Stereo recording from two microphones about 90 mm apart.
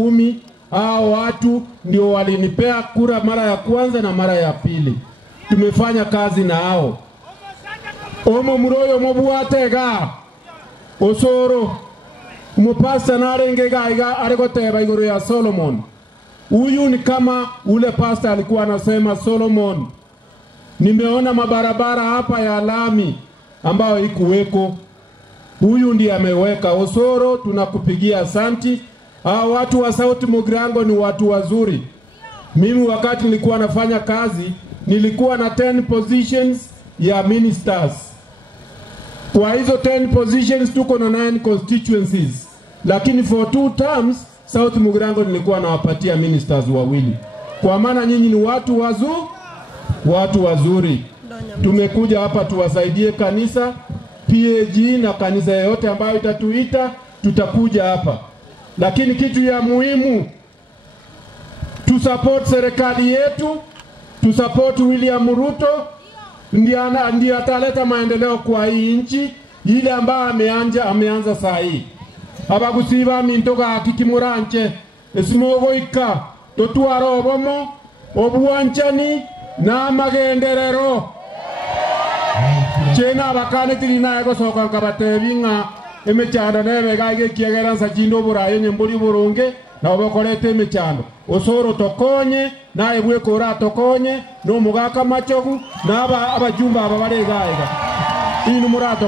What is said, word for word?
kumi. Hao watu ndio walinipea kura mara ya kwanza na mara ya pili. Tumefanya kazi na hao. Omo muroyo mobuatega osoro umupasta narengega iga aregoteba igoro ya Solomon. Huyu ni kama ule pasta alikuwa anasema, Solomon, nimeona mabarabara hapa ya lami ambao ikuweko. Huyu ndiye ameweka. Osoro, tunakupigia asanti. Hao watu wa South Mugirango ni watu wazuri. Mimi wakati nilikuwa nafanya kazi, nilikuwa na ten positions ya ministers. Kwa hizo ten positions tuko na nine constituencies. Lakini for two terms South Mugirango nilikuwa nawapatia ministers wawili. Kwa maana nyinyi ni watu wazu, watu wazuri. Tumekuja hapa tuwasaidie kanisa, P A G na kanisa yote ambayo itatuita, tutakuja hapa. Lakini kitu ya muhimu, tu support serikali yetu, tu support William Ruto, ndiye ndiye ataleta maendeleo kwa hii nchi ile ambayo ameanza ameanza saa hii. Abagusiba mintoga akikimuranche esimogoika totwaro obomo obuanchani na magenderero chena abakane tilina ego soka kabatebinga emechando nebe gaige kiegeransa chindo burayo nyemburi burunge na obokorete emechando osoro tokonye na ebwe kora tokonye no mugaka machogu na aba abajumba aba baregaiga inu murato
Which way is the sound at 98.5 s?
55° left (ahead or behind).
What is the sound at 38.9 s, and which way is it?
Vehicle, 55° left (ahead or behind).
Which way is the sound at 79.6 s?
55° left (ahead or behind).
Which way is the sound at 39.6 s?
60° left (ahead or behind).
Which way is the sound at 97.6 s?
15° right (ahead or behind).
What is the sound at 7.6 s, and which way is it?
Vehicle, 5° right (ahead or behind).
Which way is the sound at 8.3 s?
55° left (ahead or behind).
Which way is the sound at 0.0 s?
60° left (ahead or behind).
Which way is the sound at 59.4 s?
55° left (ahead or behind).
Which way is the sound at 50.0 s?
55° left (ahead or behind).